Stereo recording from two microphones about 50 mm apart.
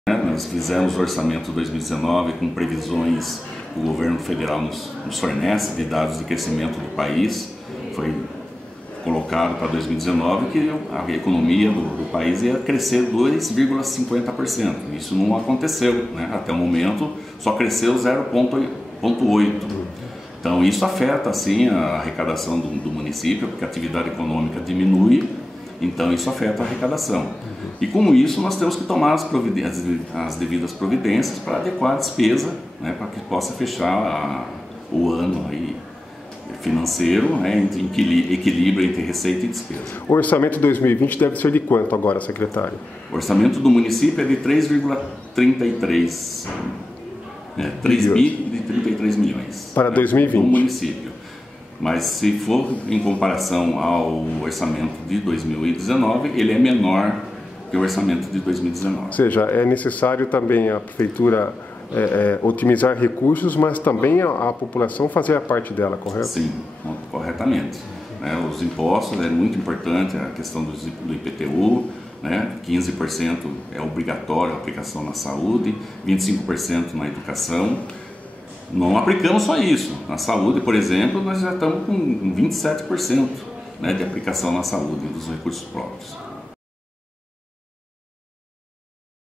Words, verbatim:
Nós fizemos o orçamento dois mil e dezenove com previsões que o governo federal nos, nos fornece de dados de crescimento do país. Foi colocado para dois mil e dezenove que a economia do, do país ia crescer dois vírgula cinquenta por cento. Isso não aconteceu, né? Até o momento só cresceu zero vírgula oito por cento. Então isso afeta sim a arrecadação do, do município, porque a atividade econômica diminui, então isso afeta a arrecadação. E com isso nós temos que tomar as, as, as devidas providências para adequar a despesa, né, para que possa fechar a, o ano aí financeiro, né, entre equilíbrio entre receita e despesa. O orçamento de dois mil e vinte deve ser de quanto agora, secretário? O orçamento do município é de três vírgula trinta e três É, três vírgula trinta e três milhões para, né, dois mil e vinte no município. Mas se for em comparação ao orçamento de dois mil e dezenove, ele é menor que o orçamento de dois mil e dezenove. Ou seja, é necessário também a prefeitura é, é, otimizar recursos, mas também a, a população fazer a parte dela, correto? Sim, corretamente. Né, os impostos, é muito importante a questão do, do I P T U, né, quinze por cento é obrigatório a aplicação na saúde, vinte e cinco por cento na educação. Não aplicamos só isso. Na saúde, por exemplo, nós já estamos com vinte e sete por cento, né, de aplicação na saúde dos recursos próprios.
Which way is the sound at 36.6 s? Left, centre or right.
Centre.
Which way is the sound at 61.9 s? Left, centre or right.
Left.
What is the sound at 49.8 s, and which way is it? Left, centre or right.
Speech, left.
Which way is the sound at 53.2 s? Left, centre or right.
Centre.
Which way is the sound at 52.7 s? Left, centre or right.
Left.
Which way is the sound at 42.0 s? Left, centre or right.
Left.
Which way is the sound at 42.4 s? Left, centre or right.
Left.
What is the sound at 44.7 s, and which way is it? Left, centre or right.
Speech, centre.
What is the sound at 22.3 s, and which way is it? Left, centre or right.
Speech, centre.